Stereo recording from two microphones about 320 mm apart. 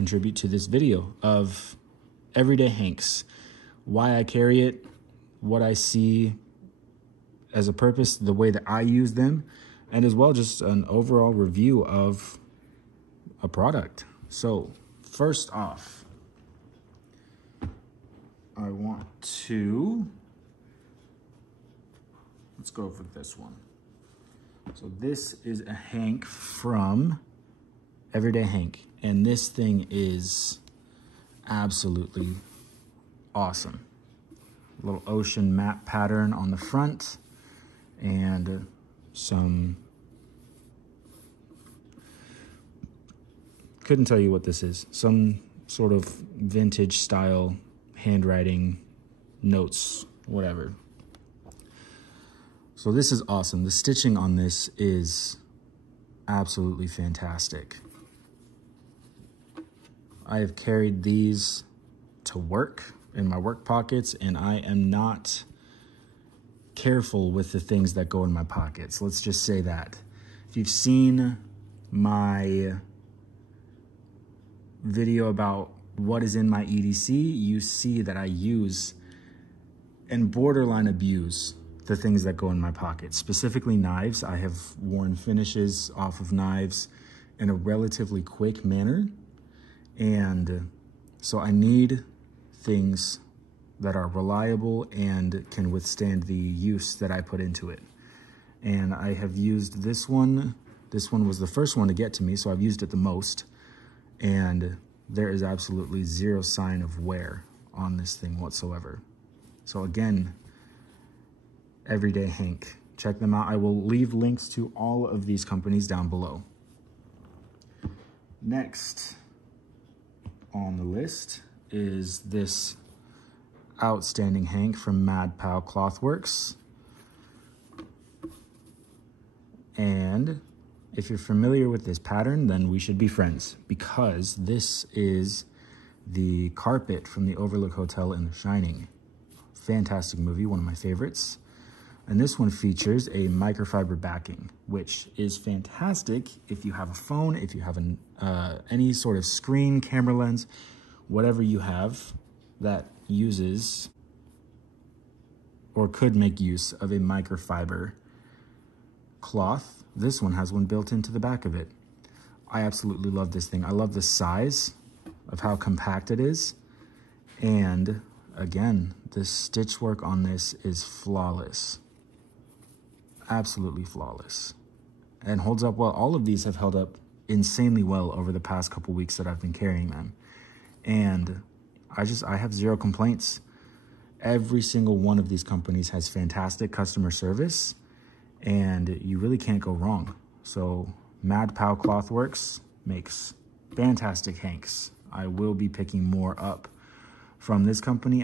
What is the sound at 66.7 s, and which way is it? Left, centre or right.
A man's voice, centre.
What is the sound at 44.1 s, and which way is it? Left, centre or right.
Speech, right.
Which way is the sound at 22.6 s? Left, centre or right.
Centre.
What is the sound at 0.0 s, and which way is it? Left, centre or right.
Speech, centre.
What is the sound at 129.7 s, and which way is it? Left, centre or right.
Speech, centre.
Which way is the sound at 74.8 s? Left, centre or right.
Centre.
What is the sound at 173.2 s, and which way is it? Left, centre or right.
Speech, centre.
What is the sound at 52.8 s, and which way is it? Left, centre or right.
Speech, centre.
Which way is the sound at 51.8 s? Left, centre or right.
Right.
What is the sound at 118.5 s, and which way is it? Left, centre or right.
Speech, centre.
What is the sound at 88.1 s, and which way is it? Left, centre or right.
Speech, centre.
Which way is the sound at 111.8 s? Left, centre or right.
Centre.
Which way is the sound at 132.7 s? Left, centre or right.
Right.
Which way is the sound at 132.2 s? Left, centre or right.
Centre.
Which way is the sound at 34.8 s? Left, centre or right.
Centre.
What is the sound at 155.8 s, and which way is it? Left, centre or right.
Speech, right.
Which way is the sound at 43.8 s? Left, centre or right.
Right.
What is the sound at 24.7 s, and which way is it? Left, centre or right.
Speech, centre.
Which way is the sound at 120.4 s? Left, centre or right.
Centre.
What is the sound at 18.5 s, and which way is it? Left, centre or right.
Speech, centre.